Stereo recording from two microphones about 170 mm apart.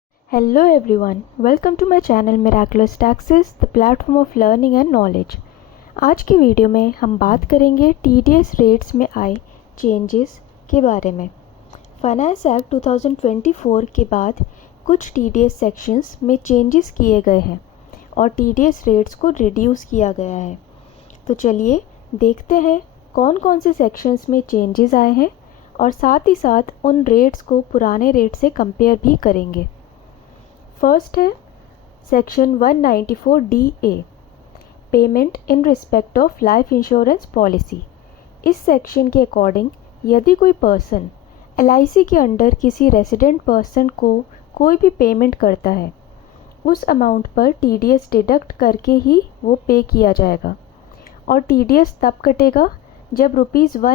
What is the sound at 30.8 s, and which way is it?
A woman's voice, 55° left (ahead or behind).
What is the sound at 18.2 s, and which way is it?
A woman's voice, 50° left (ahead or behind).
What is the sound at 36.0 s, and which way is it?
A woman's voice, 60° left (ahead or behind).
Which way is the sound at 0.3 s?
60° left (ahead or behind).